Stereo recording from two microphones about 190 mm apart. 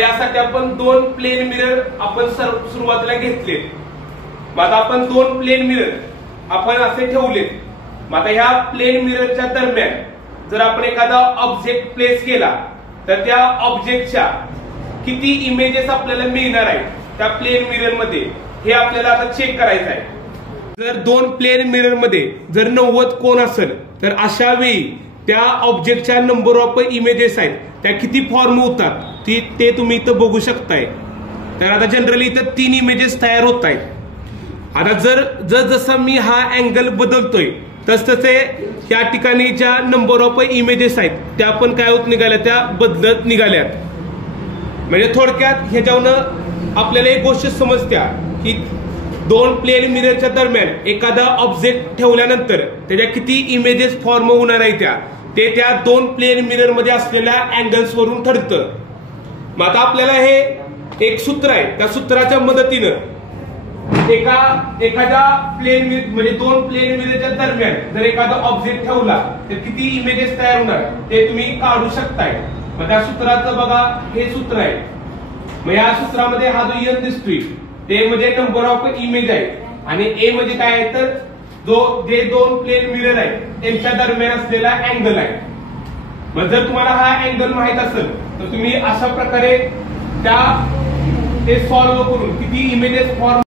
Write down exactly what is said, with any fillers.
त्यासाठी आपण दोन प्लेन मिरर आपण सुरुवातीला घेतले. मग आता आपण दोन प्लेन मिरर आपण असे ठेवले. मग आता ह्या प्लेन मिररच्या दरम्यान जर आपण एखादा ऑब्जेक्ट प्लेस केला तर त्या ऑब्जेक्टच्या किती इमेजेस आपल्याला मिळणार आहेत त्या प्लेन मिरर मध्ये हे आपल्याला आता चेक करायचं आहे. जर दोन प्लेन मिरर मध्ये जर नव्वद कोन असेल तर अशा वेळी त्या ऑब्जेक्टच्या नंबर ऑफ इमेजेस आहेत त्या किती फॉर्म होतात ती ते तुम्ही इथं बघू शकताय. तर आता जनरली इथं तीन इमेजेस तयार होत आहेत. आता जर जर जसं मी हा अँगल बदलतोय तस तसे त्या ठिकाणी ज्या नंबर ऑफ इमेजेस आहेत त्या पण काय होत निघाल्या त्या बदलत निघाल्यात. म्हणजे थोडक्यात ह्याच्यावरून आपल्याला एक गोष्ट समजत्या की दोन प्लेन मिररच्या दरम्यान एखादा ऑब्जेक्ट ठेवल्यानंतर त्याच्या किती इमेजेस फॉर्म होणार आहे त्या ते त्या दोन प्लेन मिरर मध्ये असलेल्या अँगल्स वरून ठरतं. मग आता आपल्याला हे एक सूत्र आहे त्या सूत्राच्या मदतीनं एका एखाद्या प्लेन म्हणजे दोन प्लेन मिररच्या दरम्यान जर एखादा ऑब्जेक्ट ठेवला तर किती इमेजेस तयार होणार ते तुम्ही काढू शकताय. मग त्या सूत्राचं बघा हे सूत्र आहे. मग या सूत्रामध्ये हा जो एन दिसतोय ते म्हणजे नंबर ऑफ इमेज आहे आणि ए म्हणजे काय आहे तर जो जे दोन प्लेन मिरर आहेत त्यांच्या दरम्यान असलेला अँगल आहे. मग जर तुम्हाला हा अँगल माहित असेल तर तुम्ही अशा प्रकारे त्या ते सॉल्व्ह करून किती इमेजेस फॉर्म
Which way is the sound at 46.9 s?
40° right (ahead or behind).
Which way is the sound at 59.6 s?
40° right (ahead or behind).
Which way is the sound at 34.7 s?
65° right (ahead or behind).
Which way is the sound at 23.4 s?
50° right (ahead or behind).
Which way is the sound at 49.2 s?
40° right (ahead or behind).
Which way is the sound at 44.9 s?
50° right (ahead or behind).